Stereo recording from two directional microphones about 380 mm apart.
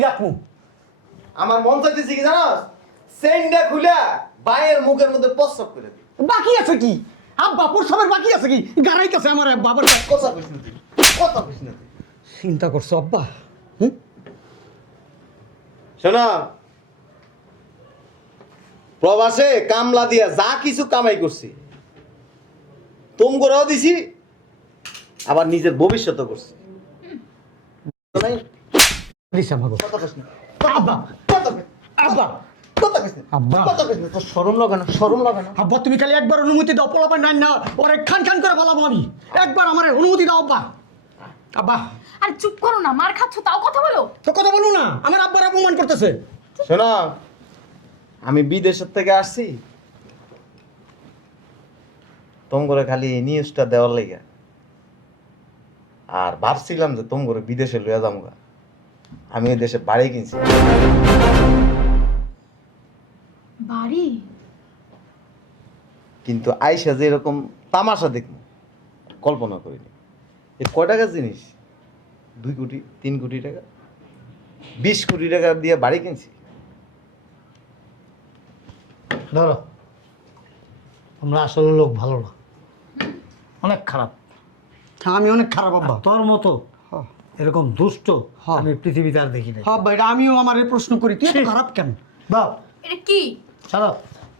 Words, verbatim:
আপু আমার মন চাইতেছে কি জানোস সেন্ডা খুলা বাইয়ের মুখের মধ্যে প্রস্রাব করে দি বাকি আছে কি আব্বা প্রস্রাবের বাকি আছে কি গারাইতেছে আমার বাবার কথা কইছ না তুই কথা কইছ না তুই চিন্তা করছো আব্বা হুম শোনা প্রবাসে কামলা দিয়া যা কিছু কামাই করছি তুম করেও দিছি আবার নিজের ভবিষ্যতও করছি নাই দিছে আমাগো কথা কইছ না আব্বা কথা কই আব্বা কথা কইছ না আব্বা কথা কইছ না তো শরম লাগে না শরম লাগে না আব্বা তুমি খালি একবার অনুমতি দাও পোলাপা নাই না ওরে খান খান করে বলাবো আমি একবার আমারে অনুমতি দাও আব্বা আব্বা আরে চুপ করো না মার খাচ্ছ তাও কথা বলো তো কথা বলো না আমার আব্বার অপমান করতেছে শোনো আমি বিদেশ থেকে আসছি তোম করে খালি নিউজটা দেওয়ার লাগা আর ভাবছিলাম যে তোম করে বিদেশে লইয়া যামগা আমি ওই দেশে বাড়ি কিনছি বাড়ি কিন্তু আয়শা যে এরকম তামাশা দেখব কল্পনা করিনি এই কয় টাকা জিনিস দুই কোটি তিন কোটি টাকা বিশ কোটি টাকা দিয়ে বাড়ি কিনছি ধরো আমরা আসলে লোক ভালো না অনেক খারাপ আমি অনেক খারাপ আব্বা তোর মতো এরকম দুষ্ট আমি পৃথিবীতে আর দেখি না হ্যাঁ ভাই আমিও আমার এই প্রশ্ন করি তুই এত খারাপ কেন বাপ এটা কি ছাড়ো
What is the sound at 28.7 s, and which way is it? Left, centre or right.
Whip, centre.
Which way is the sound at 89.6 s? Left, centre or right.
Right.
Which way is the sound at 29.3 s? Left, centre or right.
Right.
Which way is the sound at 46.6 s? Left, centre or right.
Centre.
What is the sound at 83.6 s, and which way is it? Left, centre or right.
Speech, left.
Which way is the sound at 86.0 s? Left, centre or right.
Left.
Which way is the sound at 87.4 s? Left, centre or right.
Left.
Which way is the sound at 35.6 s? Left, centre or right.
Right.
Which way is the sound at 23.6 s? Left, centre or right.
Right.